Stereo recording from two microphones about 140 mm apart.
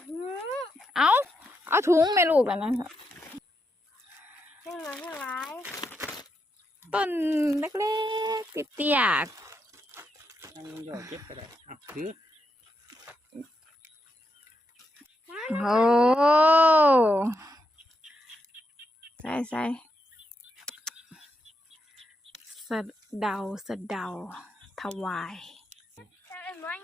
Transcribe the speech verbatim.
เอาเอาถุงไม่ลูกแล้วนะเท่าไรเท่าไรต้นเล็กๆเตี้ยๆยังโยกเก็บไปได้อ่ะถือโอ้ใส่ใส่สะเดาสะเดาถวาย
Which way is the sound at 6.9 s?
10° right (ahead or behind).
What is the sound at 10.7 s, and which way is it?
Speech, 20° right (ahead or behind).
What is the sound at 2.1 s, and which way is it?
Speech, 20° right (ahead or behind).